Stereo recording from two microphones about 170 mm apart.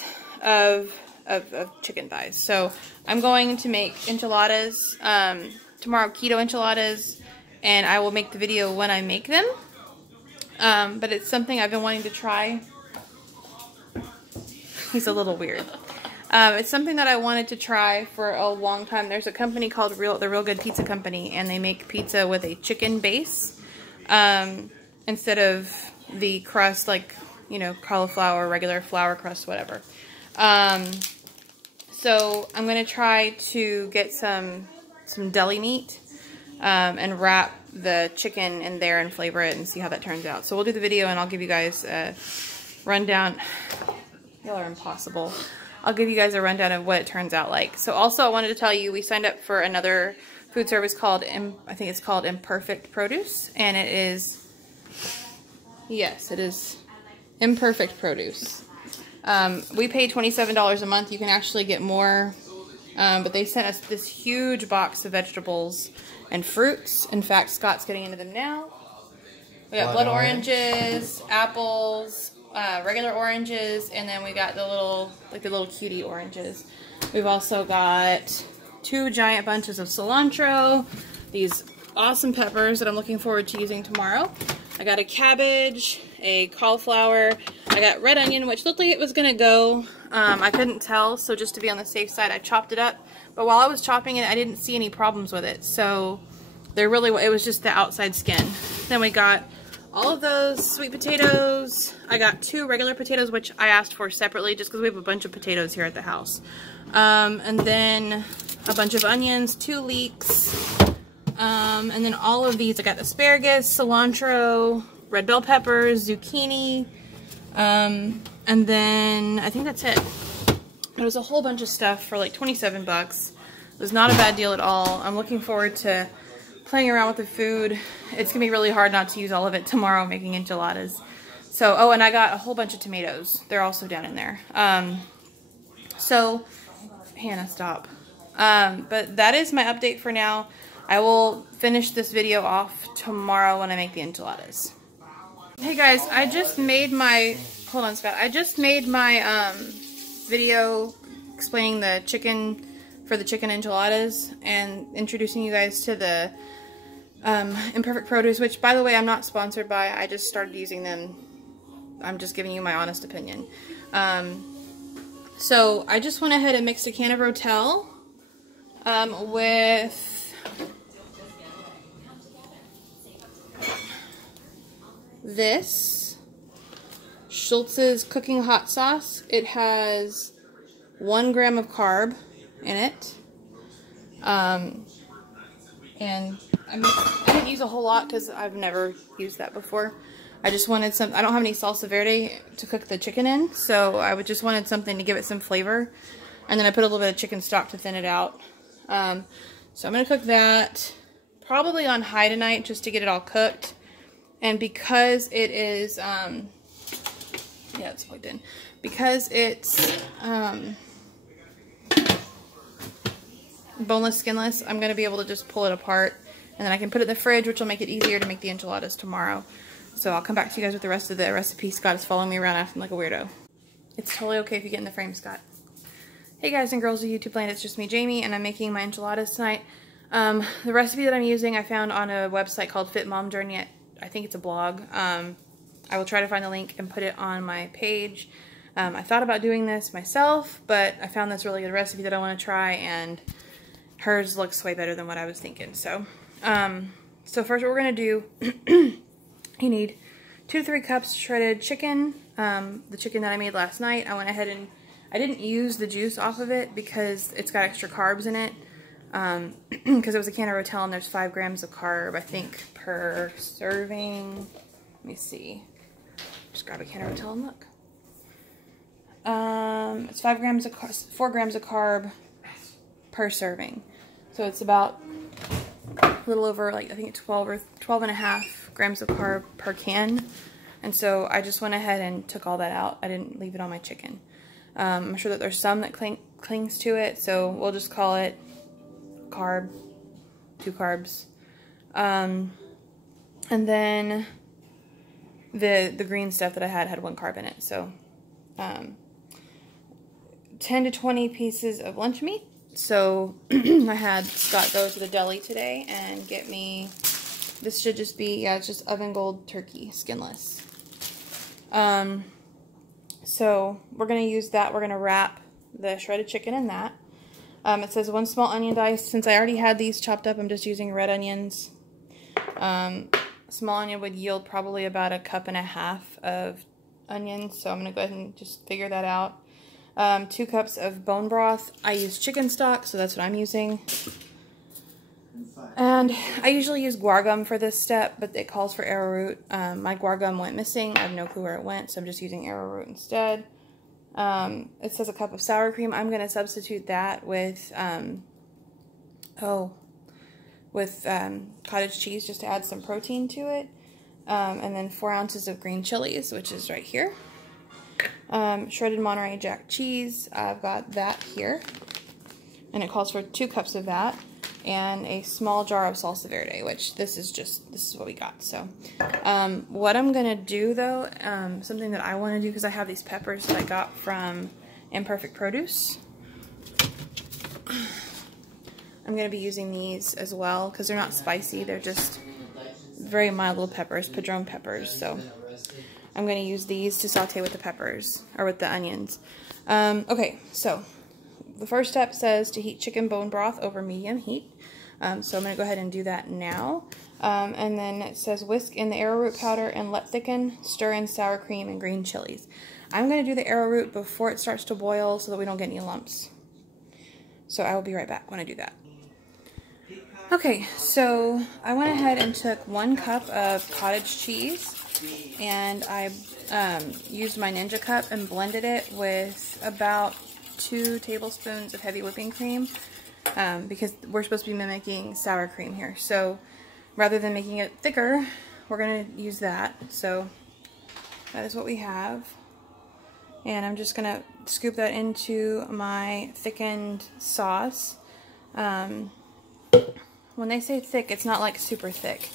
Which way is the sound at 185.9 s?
35° left (ahead or behind).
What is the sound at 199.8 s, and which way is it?
Speech, 35° right (ahead or behind).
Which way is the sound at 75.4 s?
20° right (ahead or behind).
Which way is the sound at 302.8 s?
15° right (ahead or behind).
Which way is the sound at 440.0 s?
20° right (ahead or behind).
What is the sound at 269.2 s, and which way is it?
A woman's voice, 15° right (ahead or behind).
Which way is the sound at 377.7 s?
65° right (ahead or behind).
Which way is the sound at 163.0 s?
15° right (ahead or behind).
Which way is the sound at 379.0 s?
15° right (ahead or behind).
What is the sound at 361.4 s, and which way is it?
A woman's voice, 30° right (ahead or behind).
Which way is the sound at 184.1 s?
10° right (ahead or behind).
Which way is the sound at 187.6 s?
25° left (ahead or behind).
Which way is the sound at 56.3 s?
35° right (ahead or behind).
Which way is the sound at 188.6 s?
15° right (ahead or behind).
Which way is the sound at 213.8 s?
5° right (ahead or behind).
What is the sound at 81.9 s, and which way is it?
Speech, 40° right (ahead or behind).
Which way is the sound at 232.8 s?
5° right (ahead or behind).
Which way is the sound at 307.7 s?
40° right (ahead or behind).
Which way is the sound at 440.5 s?
5° right (ahead or behind).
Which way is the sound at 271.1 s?
20° right (ahead or behind).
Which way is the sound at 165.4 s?
25° right (ahead or behind).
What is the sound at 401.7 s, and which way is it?
Speech, 20° right (ahead or behind).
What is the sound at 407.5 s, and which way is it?
Speech, 5° right (ahead or behind).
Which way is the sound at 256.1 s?
15° right (ahead or behind).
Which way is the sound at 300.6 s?
5° right (ahead or behind).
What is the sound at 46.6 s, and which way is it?
A woman's voice, 10° right (ahead or behind).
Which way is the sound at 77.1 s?
35° right (ahead or behind).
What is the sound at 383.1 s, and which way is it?
Speech, 20° right (ahead or behind).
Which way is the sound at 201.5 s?
10° right (ahead or behind).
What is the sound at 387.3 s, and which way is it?
Speech, 15° right (ahead or behind).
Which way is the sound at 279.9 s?
15° right (ahead or behind).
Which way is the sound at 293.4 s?
Centre (ahead or behind).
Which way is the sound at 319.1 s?
45° right (ahead or behind).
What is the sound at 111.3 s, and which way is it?
Speech, 30° right (ahead or behind).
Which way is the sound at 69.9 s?
Centre (ahead or behind).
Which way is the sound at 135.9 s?
10° right (ahead or behind).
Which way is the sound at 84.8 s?
35° right (ahead or behind).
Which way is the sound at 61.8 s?
45° right (ahead or behind).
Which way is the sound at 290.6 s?
10° right (ahead or behind).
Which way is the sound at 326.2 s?
5° right (ahead or behind).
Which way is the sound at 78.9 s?
15° right (ahead or behind).